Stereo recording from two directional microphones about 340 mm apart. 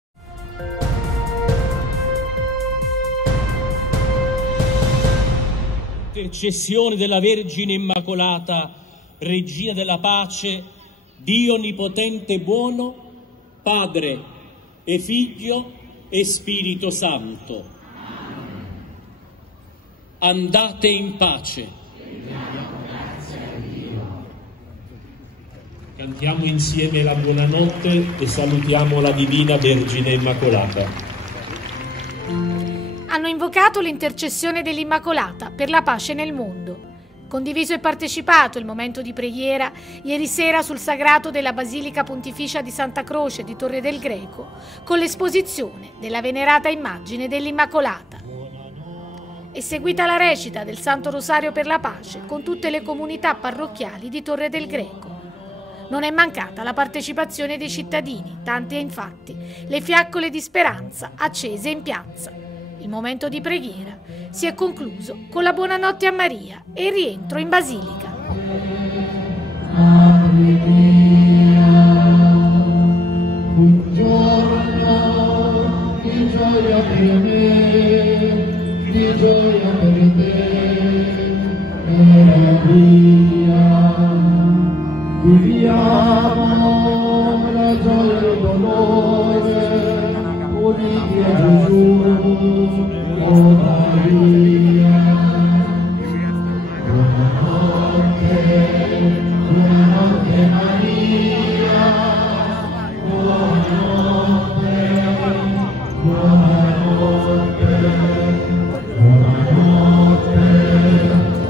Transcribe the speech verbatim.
Intercessione della Vergine Immacolata, Regina della Pace, Dio Onnipotente e Buono, Padre e Figlio e Spirito Santo. Andate in pace. Cantiamo insieme la buonanotte e salutiamo la Divina Vergine Immacolata. Hanno invocato l'intercessione dell'Immacolata per la pace nel mondo. Condiviso e partecipato il momento di preghiera ieri sera sul sagrato della Basilica Pontificia di Santa Croce di Torre del Greco con l'esposizione della venerata immagine dell'Immacolata. È seguita la recita del Santo Rosario per la pace con tutte le comunità parrocchiali di Torre del Greco. Non è mancata la partecipazione dei cittadini, tante infatti le fiaccole di speranza accese in piazza. Il momento di preghiera si è concluso con la buonanotte a Maria e il rientro in Basilica. Un giorno di gioia per me, di gioia per te, meraviglia. Viviamo la gioia e il dolore, uniti a Gesù, oh Maria. Buonanotte, buonanotte Maria, buonanotte, buonanotte, buonanotte.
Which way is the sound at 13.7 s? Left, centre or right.
Left.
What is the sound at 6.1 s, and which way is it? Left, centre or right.
A man's voice, centre.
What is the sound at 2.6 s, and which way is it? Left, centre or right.
Music, centre.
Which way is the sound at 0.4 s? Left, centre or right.
Centre.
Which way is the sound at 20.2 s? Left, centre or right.
Left.